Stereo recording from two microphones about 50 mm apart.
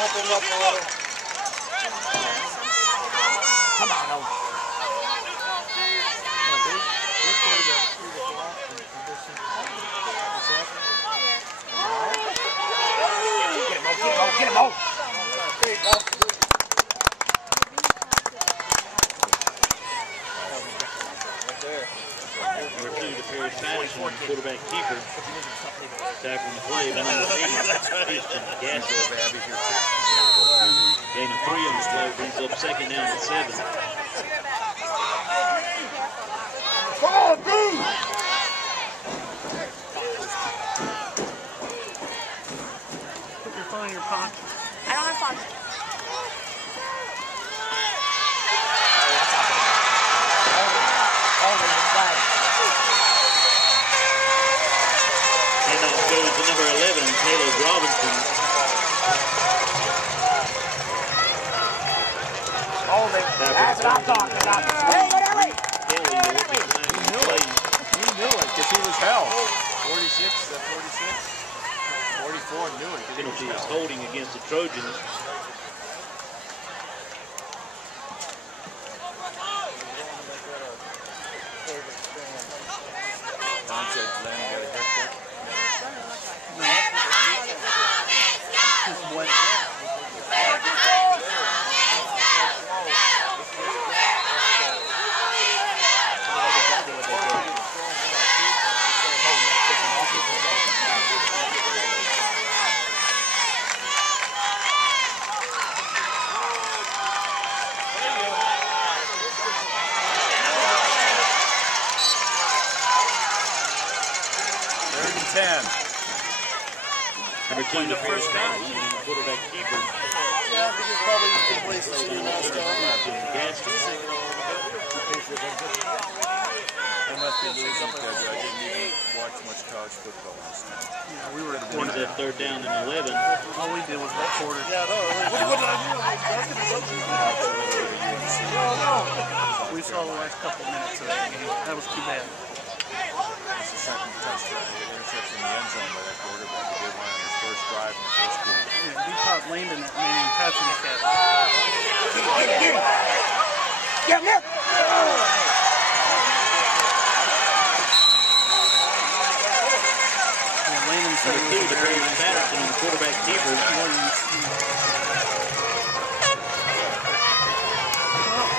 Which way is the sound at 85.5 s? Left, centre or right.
Left.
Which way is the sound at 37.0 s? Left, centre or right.
Left.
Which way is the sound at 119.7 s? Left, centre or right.
Left.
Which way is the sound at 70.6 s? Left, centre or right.
Left.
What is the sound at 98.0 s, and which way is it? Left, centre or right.
Crowd, left.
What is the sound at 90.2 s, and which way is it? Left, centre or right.
Run, left.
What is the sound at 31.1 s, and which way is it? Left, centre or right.
Speech, left.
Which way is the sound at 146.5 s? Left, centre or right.
Centre.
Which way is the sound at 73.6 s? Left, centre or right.
Centre.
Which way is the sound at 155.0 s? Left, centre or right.
Left.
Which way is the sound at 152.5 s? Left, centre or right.
Left.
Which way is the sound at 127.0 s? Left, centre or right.
Centre.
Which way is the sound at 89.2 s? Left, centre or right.
Left.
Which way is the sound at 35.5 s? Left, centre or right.
Left.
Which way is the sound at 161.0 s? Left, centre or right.
Left.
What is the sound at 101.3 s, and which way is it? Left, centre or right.
Run, centre.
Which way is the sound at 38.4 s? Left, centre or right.
Left.